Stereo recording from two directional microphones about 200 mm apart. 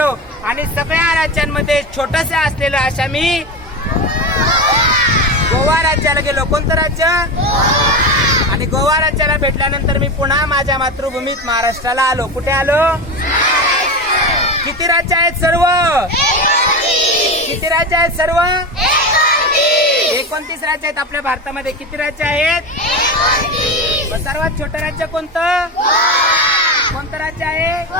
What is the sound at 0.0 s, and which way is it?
Speech, 10° right (ahead or behind).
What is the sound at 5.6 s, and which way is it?
Speech, 15° right (ahead or behind).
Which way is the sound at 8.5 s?
15° right (ahead or behind).